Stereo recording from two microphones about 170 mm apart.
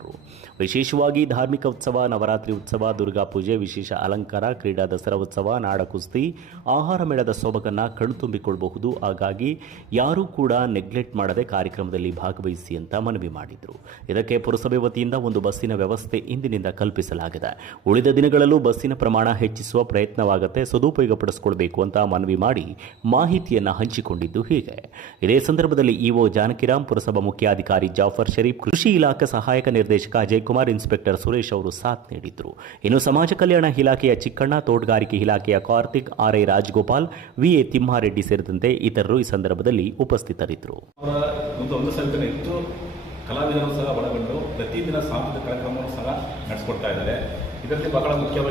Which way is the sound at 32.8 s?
55° right (ahead or behind).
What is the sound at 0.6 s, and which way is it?
Speech, 50° right (ahead or behind).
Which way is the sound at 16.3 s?
50° right (ahead or behind).